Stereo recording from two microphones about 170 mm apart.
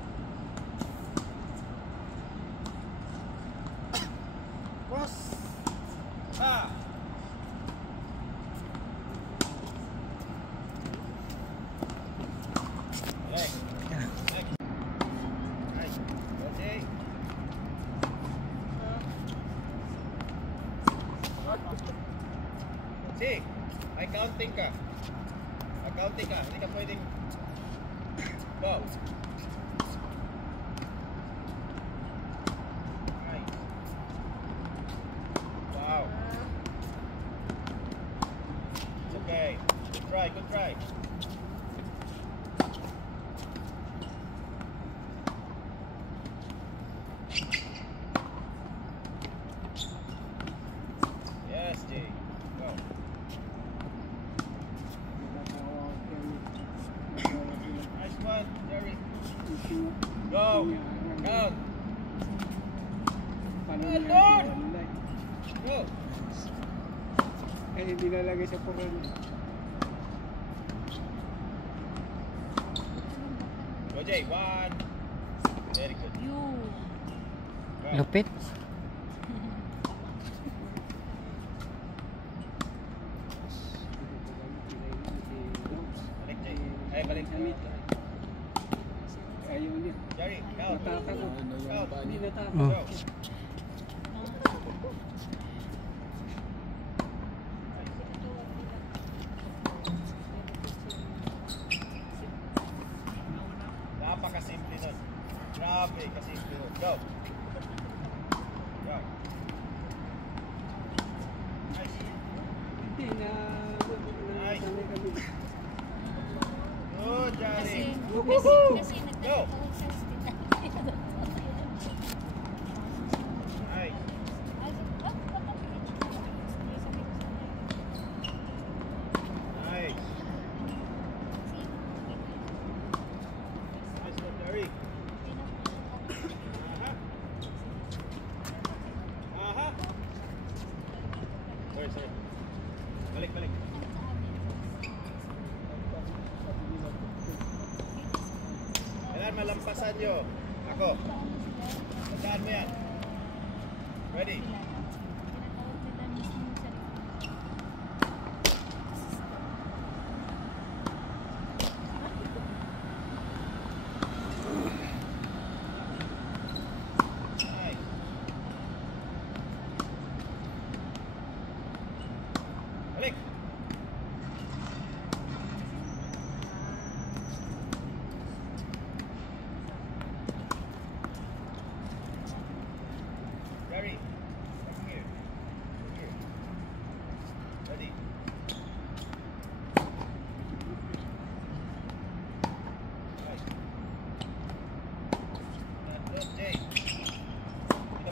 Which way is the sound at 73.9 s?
60° right (ahead or behind).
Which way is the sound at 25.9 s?
55° right (ahead or behind).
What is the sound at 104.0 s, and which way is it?
Vehicle, 55° right (ahead or behind).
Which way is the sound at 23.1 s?
60° right (ahead or behind).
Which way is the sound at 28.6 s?
55° right (ahead or behind).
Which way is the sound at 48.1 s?
10° right (ahead or behind).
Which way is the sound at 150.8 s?
55° right (ahead or behind).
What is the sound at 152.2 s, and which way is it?
Vehicle, 60° right (ahead or behind).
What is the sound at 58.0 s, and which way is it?
Vehicle, 60° right (ahead or behind).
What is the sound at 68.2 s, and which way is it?
Speech, 60° left (ahead or behind).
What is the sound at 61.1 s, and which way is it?
Vehicle, 60° right (ahead or behind).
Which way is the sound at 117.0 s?
60° right (ahead or behind).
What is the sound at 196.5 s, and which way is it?
Basketball bounce, 10° left (ahead or behind).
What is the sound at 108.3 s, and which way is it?
Basketball bounce, 10° left (ahead or behind).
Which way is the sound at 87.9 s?
5° left (ahead or behind).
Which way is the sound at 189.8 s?
10° left (ahead or behind).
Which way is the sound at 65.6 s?
60° right (ahead or behind).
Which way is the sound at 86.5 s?
60° right (ahead or behind).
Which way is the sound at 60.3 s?
60° right (ahead or behind).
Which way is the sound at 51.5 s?
60° right (ahead or behind).